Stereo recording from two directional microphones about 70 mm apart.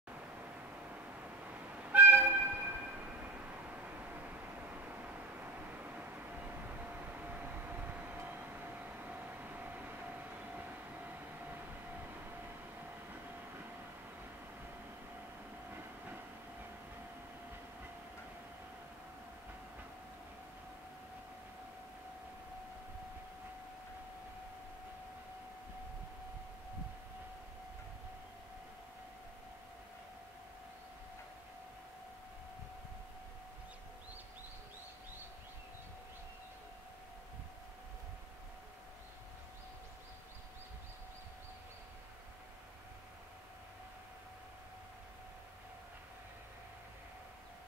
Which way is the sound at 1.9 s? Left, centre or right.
Right.